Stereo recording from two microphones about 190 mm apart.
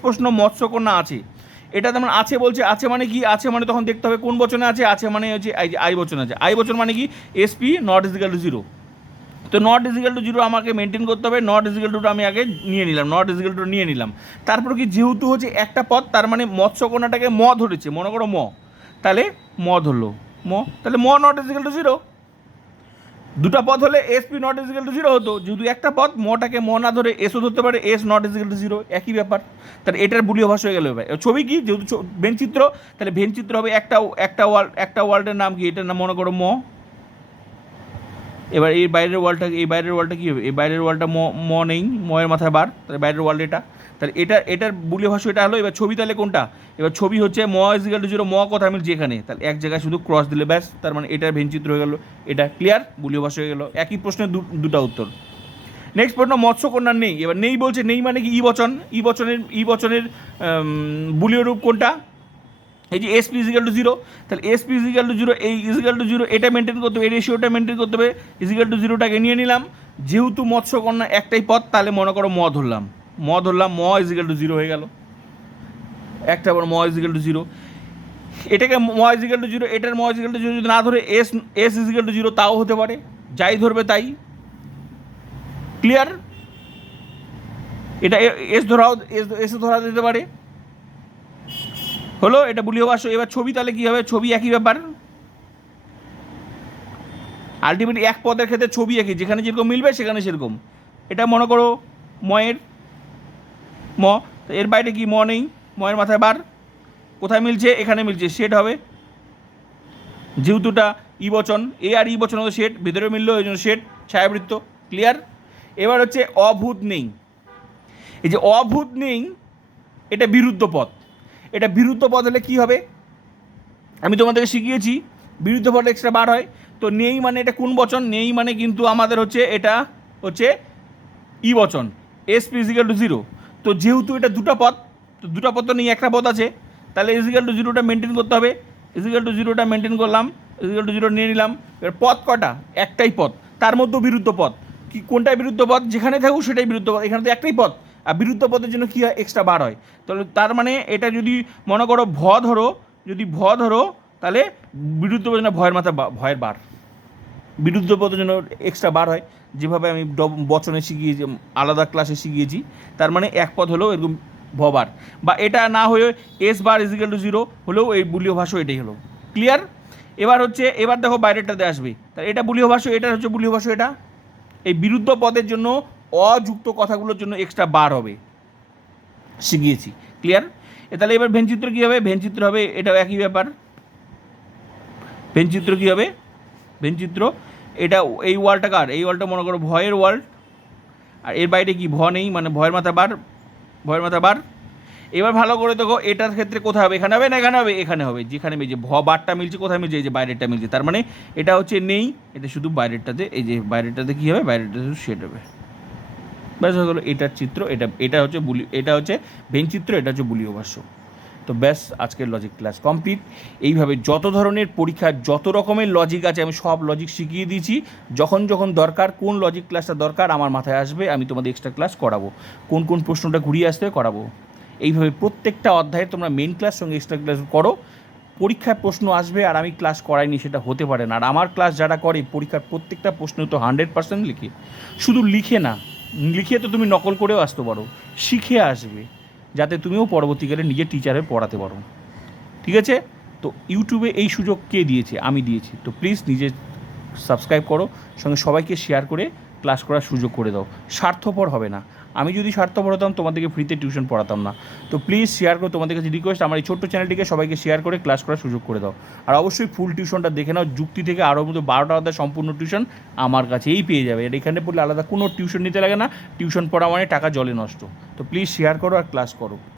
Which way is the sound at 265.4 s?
5° left (ahead or behind).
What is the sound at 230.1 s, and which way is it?
Speech, 10° left (ahead or behind).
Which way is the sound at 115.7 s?
10° right (ahead or behind).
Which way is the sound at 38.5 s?
5° left (ahead or behind).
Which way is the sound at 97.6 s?
Centre (ahead or behind).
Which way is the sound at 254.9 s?
10° right (ahead or behind).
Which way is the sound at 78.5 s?
5° right (ahead or behind).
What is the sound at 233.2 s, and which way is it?
Speech, centre (ahead or behind).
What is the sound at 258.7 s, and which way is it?
Speech, 10° right (ahead or behind).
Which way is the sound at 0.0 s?
10° right (ahead or behind).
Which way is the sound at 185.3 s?
5° left (ahead or behind).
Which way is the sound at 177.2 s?
Centre (ahead or behind).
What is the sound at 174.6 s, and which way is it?
Speech, 5° right (ahead or behind).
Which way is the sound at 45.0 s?
Centre (ahead or behind).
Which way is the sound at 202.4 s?
Centre (ahead or behind).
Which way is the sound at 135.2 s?
10° left (ahead or behind).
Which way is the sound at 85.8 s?
Centre (ahead or behind).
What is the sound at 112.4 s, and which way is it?
A man's voice, centre (ahead or behind).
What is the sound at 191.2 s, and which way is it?
Speech, centre (ahead or behind).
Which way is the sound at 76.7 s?
Centre (ahead or behind).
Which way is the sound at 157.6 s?
Centre (ahead or behind).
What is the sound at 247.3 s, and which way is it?
Speech, 5° right (ahead or behind).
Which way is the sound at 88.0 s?
5° right (ahead or behind).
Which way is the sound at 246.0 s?
5° right (ahead or behind).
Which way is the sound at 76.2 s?
15° right (ahead or behind).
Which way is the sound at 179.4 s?
20° right (ahead or behind).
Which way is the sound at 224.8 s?
Centre (ahead or behind).